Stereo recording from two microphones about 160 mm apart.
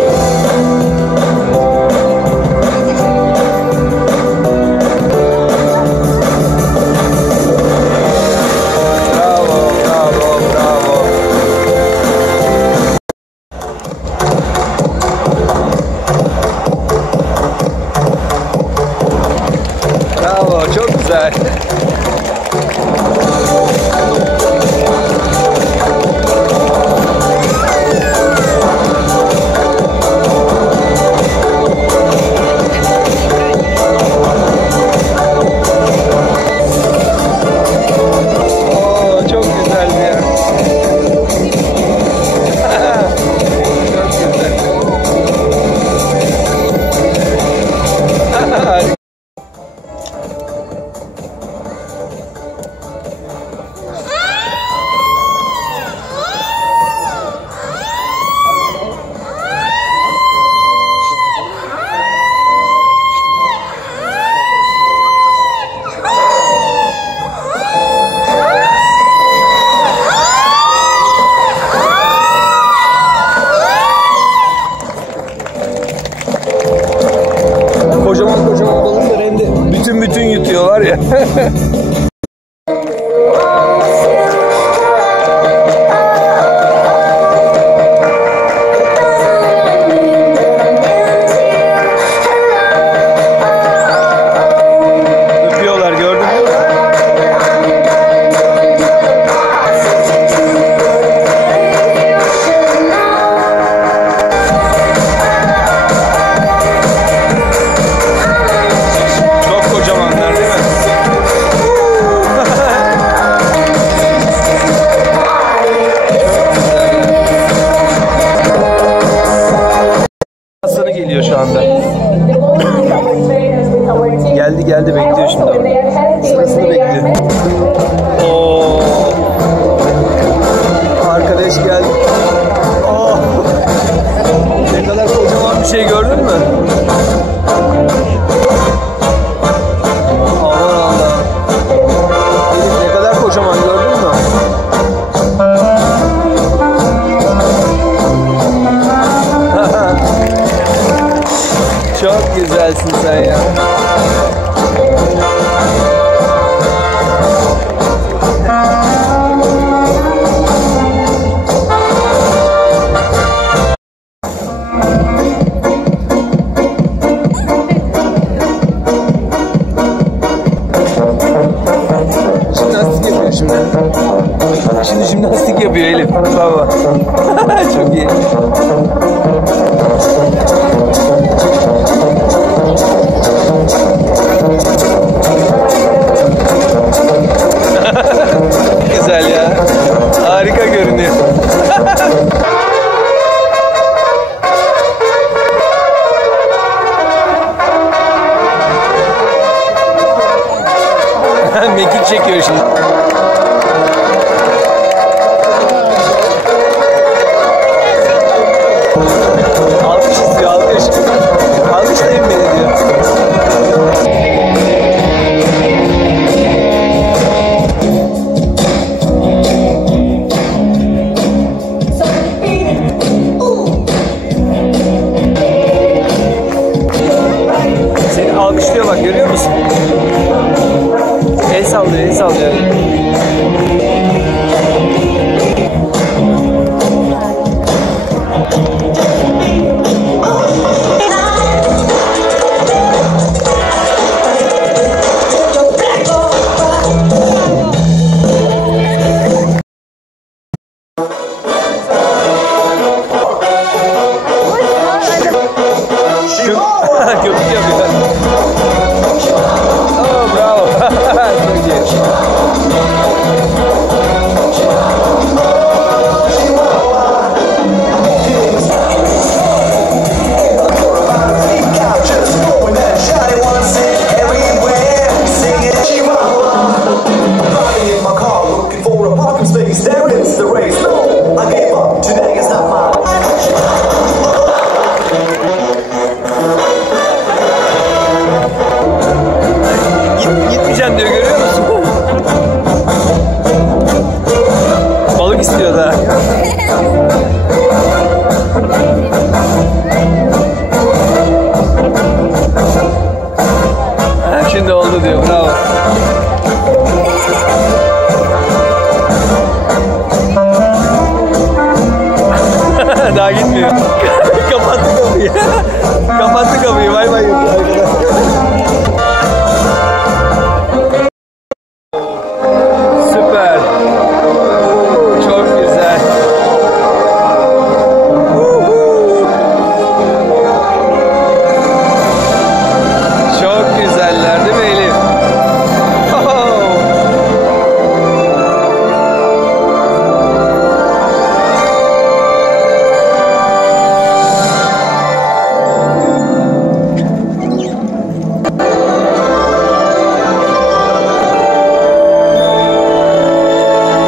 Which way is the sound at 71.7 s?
Centre (ahead or behind).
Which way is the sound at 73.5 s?
Centre (ahead or behind).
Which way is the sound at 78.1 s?
20° right (ahead or behind).